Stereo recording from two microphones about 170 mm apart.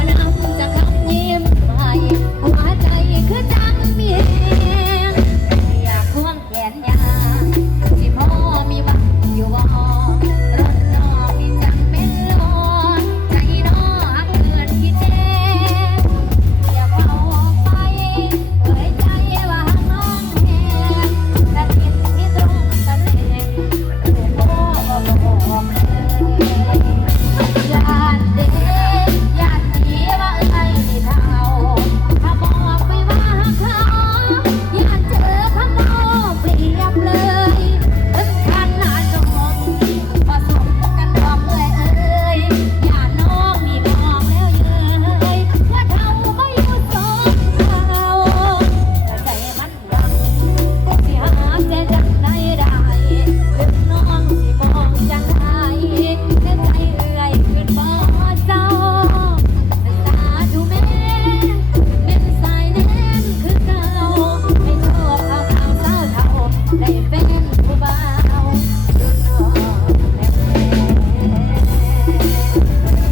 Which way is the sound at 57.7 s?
50° right (ahead or behind).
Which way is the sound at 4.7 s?
55° right (ahead or behind).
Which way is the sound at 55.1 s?
50° right (ahead or behind).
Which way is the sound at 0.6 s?
45° right (ahead or behind).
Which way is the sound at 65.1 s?
45° right (ahead or behind).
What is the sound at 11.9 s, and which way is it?
Music, 60° right (ahead or behind).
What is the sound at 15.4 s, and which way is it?
Music, 40° right (ahead or behind).